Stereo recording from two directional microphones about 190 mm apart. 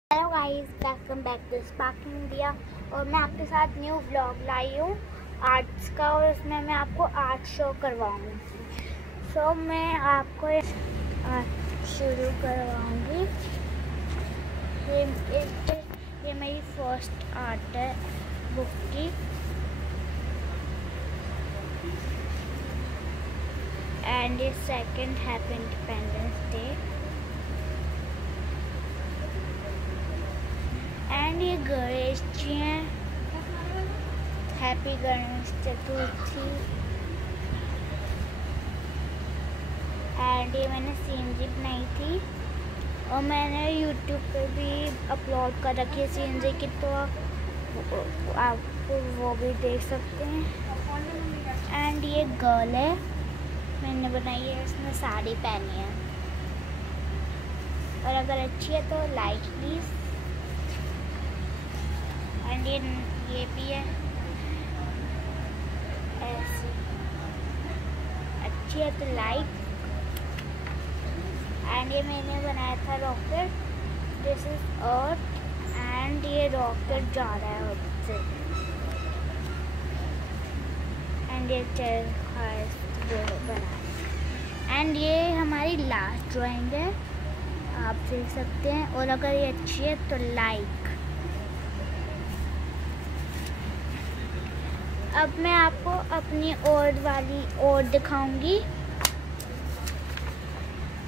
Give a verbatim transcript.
Hello guys, welcome back to sparking India. और मैं आपके साथ न्यू व्लॉग लाई हूँ आर्ट्स का, और इसमें मैं आपको आर्ट शो करवाऊँगी। सो so, मैं आपको आर्ट शुरू करवाऊँगी। ये, ये, ये मेरी फर्स्ट आर्ट है बुक की। एंड ये second happy independence day. And ये गणेश जी हैं, हैप्पी गणेश चतुर्थी। एंड ये मैंने सीनरी बनाई थी और मैंने यूट्यूब पे भी अपलोड कर रखी है सीनरी की, तो आपको वो भी देख सकते हैं। एंड ये गर्ल है, मैंने बनाई है, इसने साड़ी पहनी है। और अगर अच्छी है तो लाइक प्लीज़। एंड ये ये भी है ऐसी, अच्छी है तो लाइक। एंड ये मैंने बनाया था rocket, this is earth. And ये रॉकेट जा रहा है अर्थ से। एंड ये चल बना। एंड ये हमारी लास्ट ड्राइंग है, आप देख सकते हैं। और अगर ये अच्छी है तो लाइक। अब मैं आपको अपनी और वाली और दिखाऊंगी।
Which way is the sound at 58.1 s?
10° right (ahead or behind).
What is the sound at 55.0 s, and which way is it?
A woman's voice, 5° right (ahead or behind).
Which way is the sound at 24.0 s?
5° left (ahead or behind).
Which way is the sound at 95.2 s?
10° right (ahead or behind).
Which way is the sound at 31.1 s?
10° left (ahead or behind).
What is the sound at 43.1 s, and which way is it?
A woman's voice, 10° left (ahead or behind).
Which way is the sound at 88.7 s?
15° left (ahead or behind).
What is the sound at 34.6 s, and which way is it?
A woman's voice, 15° left (ahead or behind).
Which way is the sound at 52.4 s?
15° right (ahead or behind).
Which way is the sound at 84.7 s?
Centre (ahead or behind).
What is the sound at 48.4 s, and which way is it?
A woman's voice, 10° left (ahead or behind).